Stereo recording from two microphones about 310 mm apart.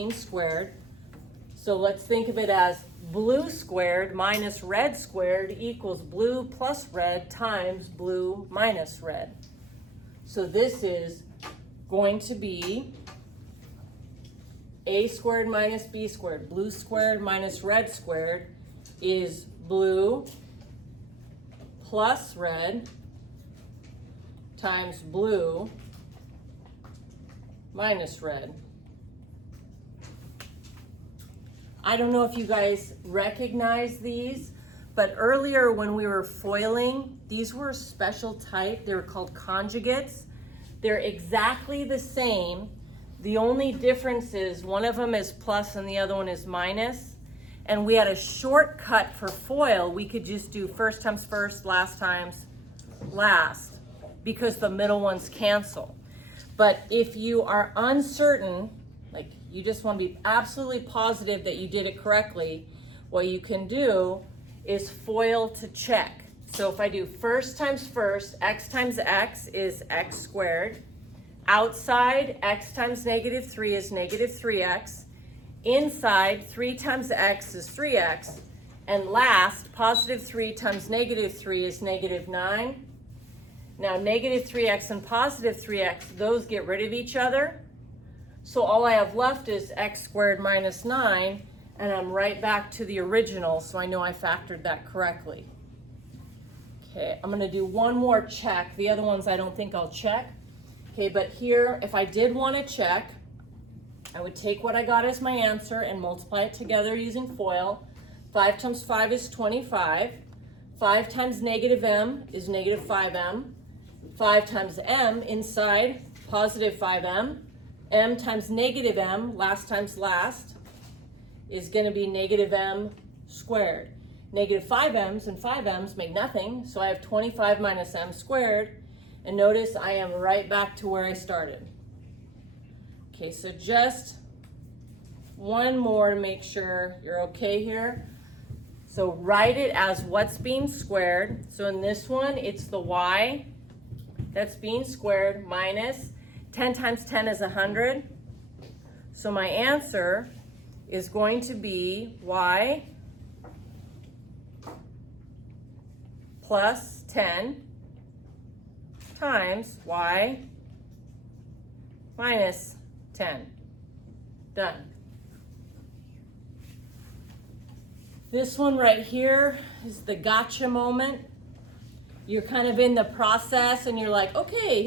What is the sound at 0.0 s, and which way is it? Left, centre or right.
A woman's voice, centre.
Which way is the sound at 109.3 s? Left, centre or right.
Centre.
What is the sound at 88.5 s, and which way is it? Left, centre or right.
Speech, centre.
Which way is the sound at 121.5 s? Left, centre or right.
Centre.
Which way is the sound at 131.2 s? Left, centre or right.
Centre.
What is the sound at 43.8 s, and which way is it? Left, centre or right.
A woman's voice, centre.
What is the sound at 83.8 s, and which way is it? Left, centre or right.
A woman's voice, centre.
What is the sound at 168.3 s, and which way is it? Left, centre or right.
Speech, centre.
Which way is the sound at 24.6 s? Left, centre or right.
Centre.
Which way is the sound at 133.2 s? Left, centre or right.
Centre.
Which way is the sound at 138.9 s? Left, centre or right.
Centre.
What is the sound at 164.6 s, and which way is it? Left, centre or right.
Speech, centre.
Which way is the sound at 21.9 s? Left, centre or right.
Centre.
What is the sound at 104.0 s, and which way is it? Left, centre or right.
Speech, centre.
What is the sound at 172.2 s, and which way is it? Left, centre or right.
Speech, centre.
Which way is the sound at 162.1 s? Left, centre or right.
Centre.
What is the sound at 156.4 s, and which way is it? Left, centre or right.
A woman's voice, centre.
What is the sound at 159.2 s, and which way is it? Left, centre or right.
Speech, centre.